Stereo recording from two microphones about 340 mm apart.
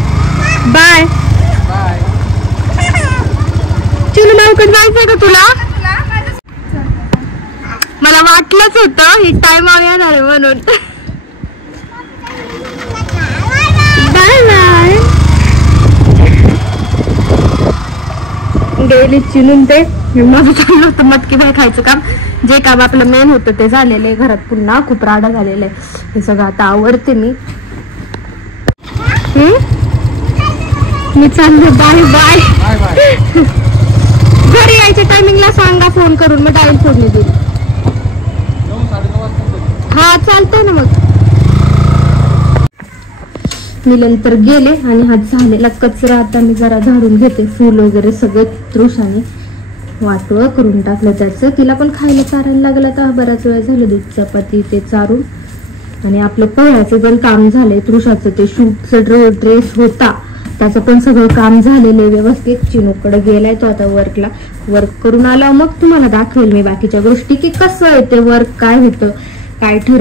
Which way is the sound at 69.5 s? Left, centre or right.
Left.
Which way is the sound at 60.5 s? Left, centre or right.
Left.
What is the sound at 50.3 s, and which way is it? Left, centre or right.
Speech, left.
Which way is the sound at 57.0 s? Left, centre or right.
Left.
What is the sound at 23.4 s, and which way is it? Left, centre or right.
A woman's voice, left.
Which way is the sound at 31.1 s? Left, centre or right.
Left.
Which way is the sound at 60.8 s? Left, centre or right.
Left.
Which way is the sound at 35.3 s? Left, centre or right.
Left.